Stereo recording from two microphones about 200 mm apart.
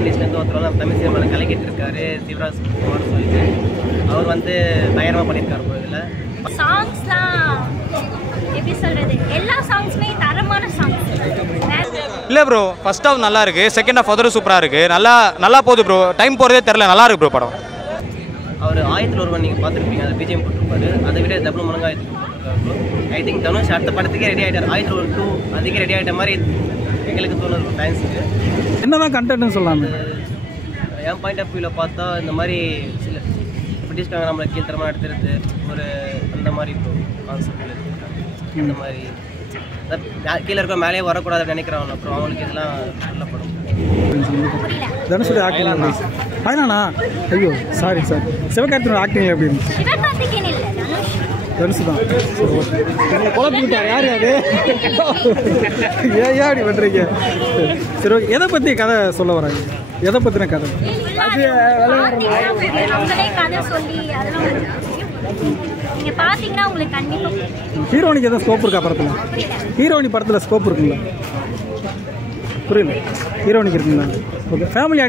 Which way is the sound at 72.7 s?
10° left (ahead or behind).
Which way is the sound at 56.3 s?
5° left (ahead or behind).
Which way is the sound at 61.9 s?
10° left (ahead or behind).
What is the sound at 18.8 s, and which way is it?
Speech, 5° left (ahead or behind).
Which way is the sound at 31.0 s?
5° left (ahead or behind).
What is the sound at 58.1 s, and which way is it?
A man's voice, 10° left (ahead or behind).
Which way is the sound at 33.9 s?
5° left (ahead or behind).